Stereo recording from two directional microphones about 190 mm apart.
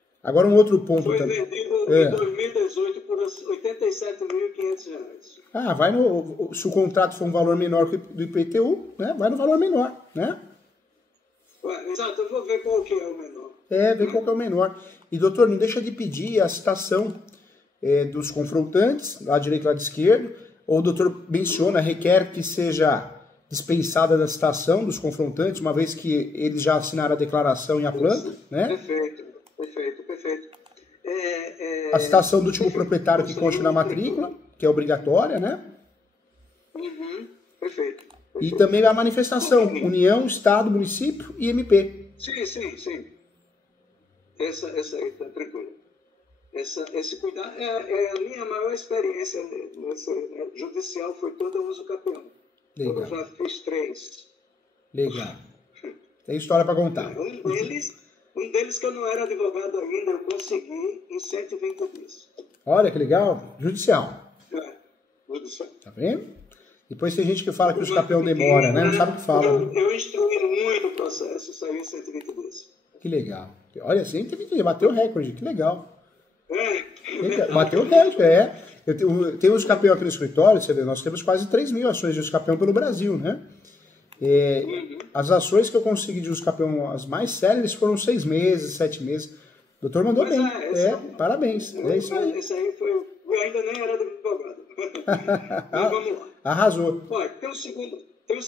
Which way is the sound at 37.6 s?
30° left (ahead or behind).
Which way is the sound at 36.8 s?
30° left (ahead or behind).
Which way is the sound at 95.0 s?
10° left (ahead or behind).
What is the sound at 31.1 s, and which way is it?
Synthetic singing, 30° left (ahead or behind).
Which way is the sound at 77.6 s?
10° left (ahead or behind).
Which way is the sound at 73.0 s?
10° left (ahead or behind).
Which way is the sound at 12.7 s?
15° left (ahead or behind).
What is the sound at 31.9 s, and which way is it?
A man's voice, 15° left (ahead or behind).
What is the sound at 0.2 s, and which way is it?
A man's voice, 10° left (ahead or behind).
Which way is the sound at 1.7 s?
10° left (ahead or behind).